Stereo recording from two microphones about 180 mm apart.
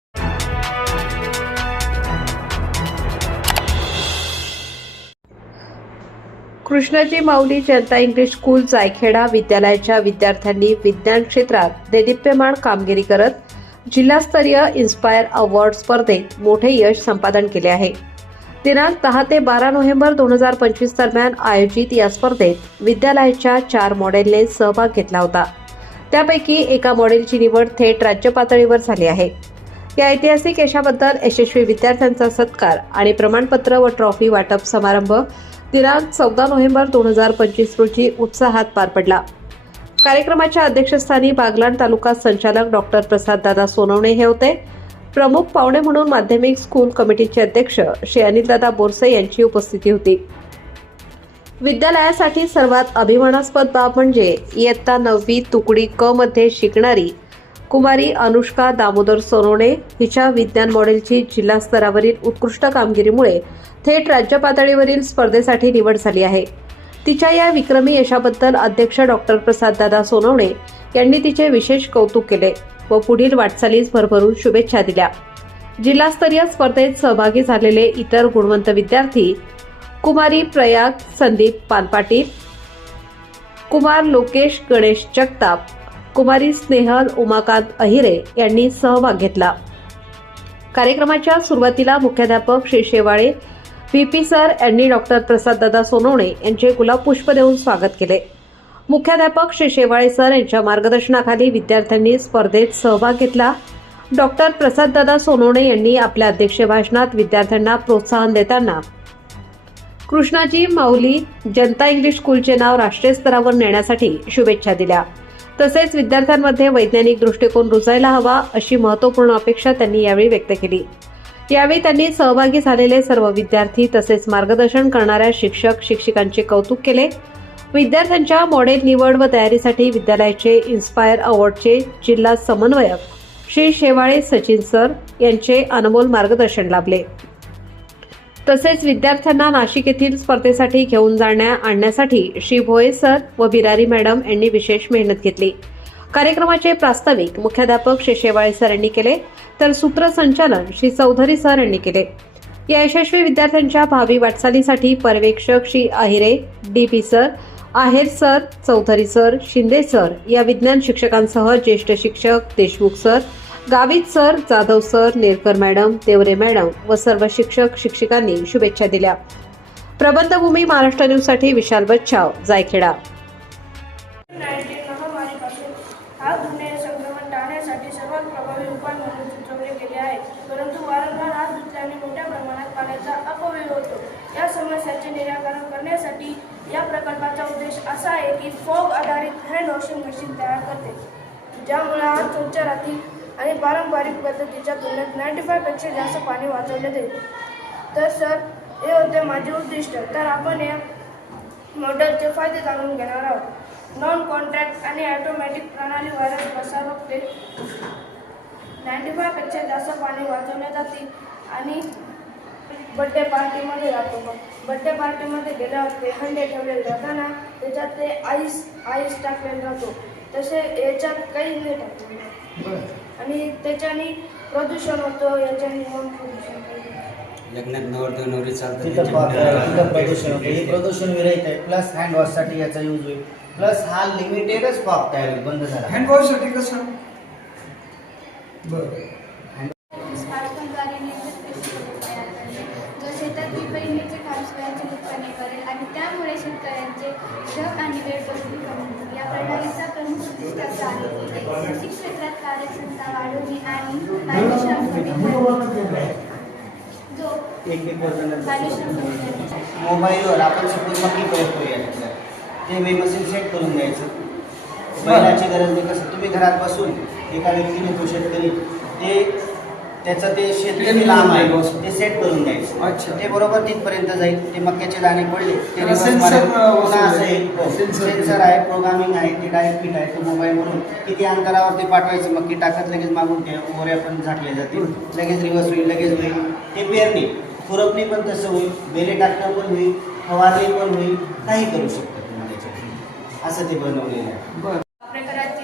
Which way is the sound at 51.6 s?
15° right (ahead or behind).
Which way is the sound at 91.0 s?
10° right (ahead or behind).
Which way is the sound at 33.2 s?
20° right (ahead or behind).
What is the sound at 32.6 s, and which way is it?
Speech, centre (ahead or behind).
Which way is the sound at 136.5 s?
15° right (ahead or behind).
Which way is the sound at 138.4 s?
10° right (ahead or behind).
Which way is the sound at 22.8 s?
10° right (ahead or behind).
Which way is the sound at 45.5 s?
10° right (ahead or behind).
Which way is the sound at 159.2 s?
15° right (ahead or behind).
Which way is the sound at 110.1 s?
10° right (ahead or behind).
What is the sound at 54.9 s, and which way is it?
A woman's voice, 5° right (ahead or behind).